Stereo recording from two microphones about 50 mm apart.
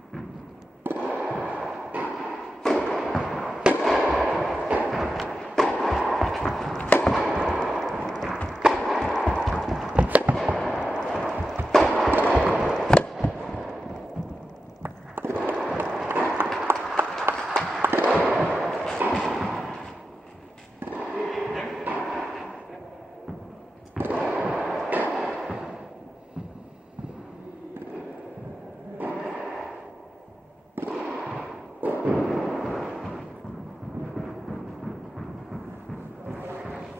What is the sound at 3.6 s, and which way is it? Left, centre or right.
Fireworks, centre.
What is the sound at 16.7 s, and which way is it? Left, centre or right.
Applause, right.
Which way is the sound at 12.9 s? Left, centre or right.
Centre.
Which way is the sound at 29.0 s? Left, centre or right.
Right.